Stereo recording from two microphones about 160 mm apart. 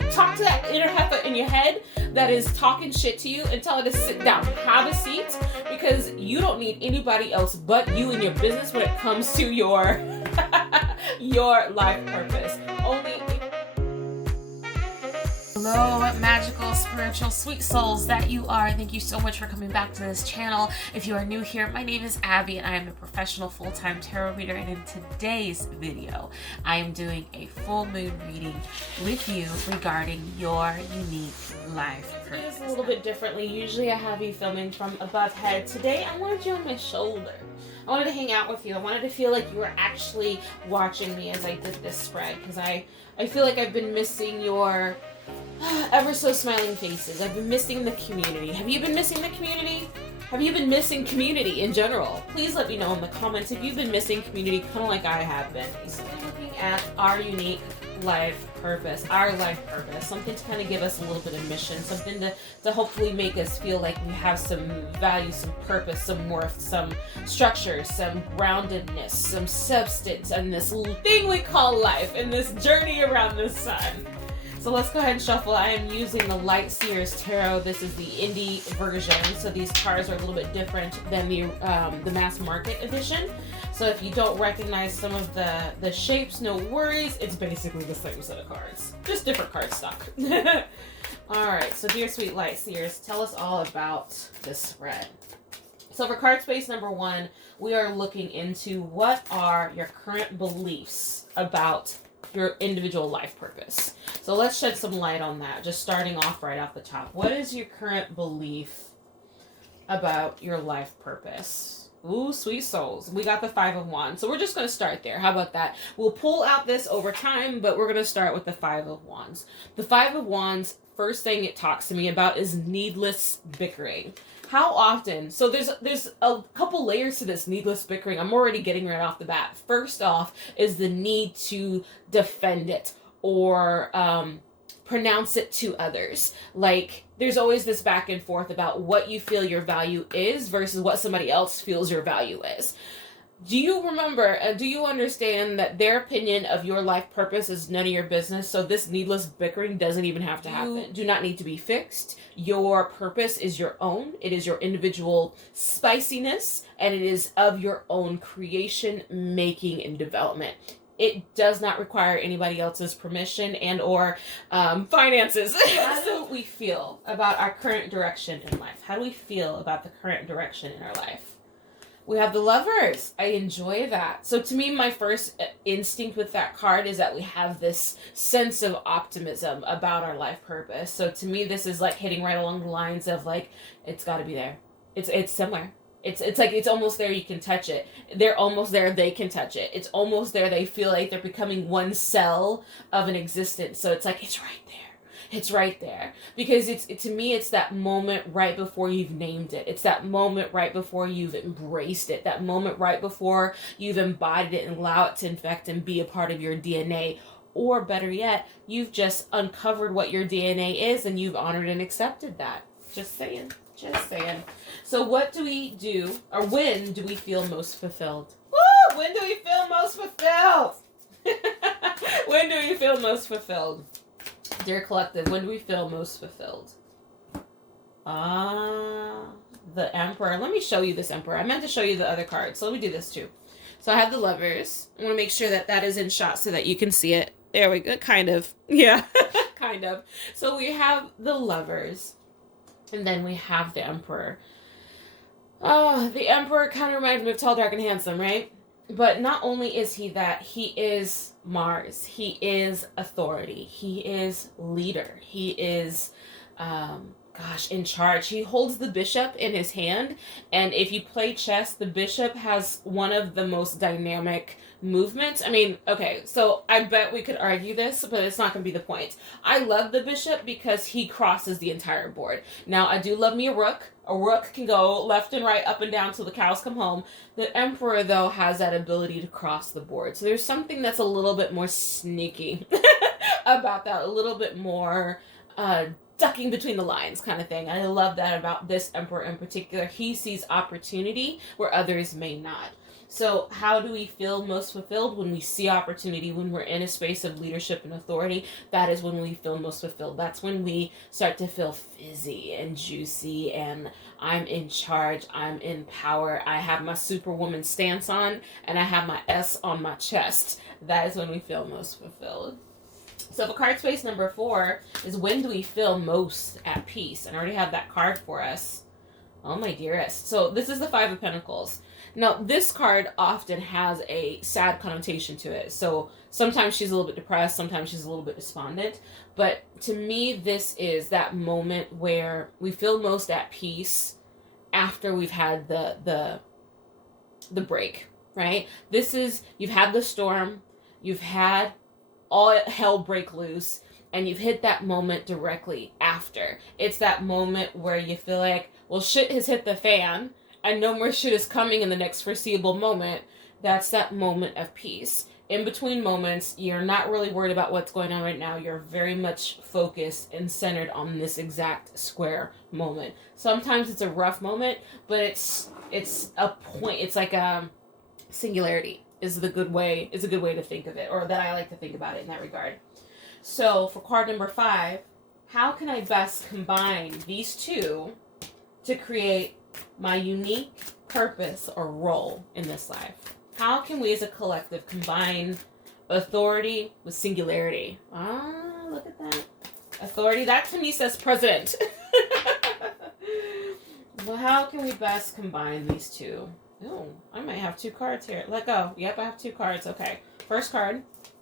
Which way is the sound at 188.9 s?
50° left (ahead or behind).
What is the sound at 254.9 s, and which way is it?
A woman's voice, 40° left (ahead or behind).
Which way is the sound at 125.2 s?
45° left (ahead or behind).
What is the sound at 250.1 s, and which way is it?
A woman's voice, 35° left (ahead or behind).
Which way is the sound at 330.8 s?
40° left (ahead or behind).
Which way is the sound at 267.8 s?
35° left (ahead or behind).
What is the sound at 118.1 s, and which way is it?
Speech, 45° left (ahead or behind).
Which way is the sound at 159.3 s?
45° left (ahead or behind).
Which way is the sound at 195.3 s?
40° left (ahead or behind).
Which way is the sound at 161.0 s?
35° left (ahead or behind).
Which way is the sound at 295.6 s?
40° left (ahead or behind).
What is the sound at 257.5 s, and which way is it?
A woman's voice, 35° left (ahead or behind).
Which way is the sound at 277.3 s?
35° left (ahead or behind).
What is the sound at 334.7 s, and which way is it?
Speech, 40° left (ahead or behind).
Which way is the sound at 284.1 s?
40° left (ahead or behind).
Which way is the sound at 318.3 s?
40° left (ahead or behind).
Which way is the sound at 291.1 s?
40° left (ahead or behind).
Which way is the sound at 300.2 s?
40° left (ahead or behind).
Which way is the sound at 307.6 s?
50° left (ahead or behind).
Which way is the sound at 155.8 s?
45° left (ahead or behind).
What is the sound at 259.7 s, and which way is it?
Speech, 45° left (ahead or behind).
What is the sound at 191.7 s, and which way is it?
A woman's voice, 40° left (ahead or behind).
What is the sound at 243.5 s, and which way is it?
A woman's voice, 35° left (ahead or behind).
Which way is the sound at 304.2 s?
40° left (ahead or behind).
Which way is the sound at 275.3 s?
35° left (ahead or behind).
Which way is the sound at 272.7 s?
35° left (ahead or behind).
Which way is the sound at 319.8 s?
35° left (ahead or behind).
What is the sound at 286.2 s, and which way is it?
A woman's voice, 40° left (ahead or behind).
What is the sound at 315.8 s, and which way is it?
Speech, 40° left (ahead or behind).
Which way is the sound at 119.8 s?
40° left (ahead or behind).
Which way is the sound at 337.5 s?
40° left (ahead or behind).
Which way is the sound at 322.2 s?
45° left (ahead or behind).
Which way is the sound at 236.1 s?
60° left (ahead or behind).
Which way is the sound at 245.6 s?
40° left (ahead or behind).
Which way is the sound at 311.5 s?
45° left (ahead or behind).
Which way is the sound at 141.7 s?
50° left (ahead or behind).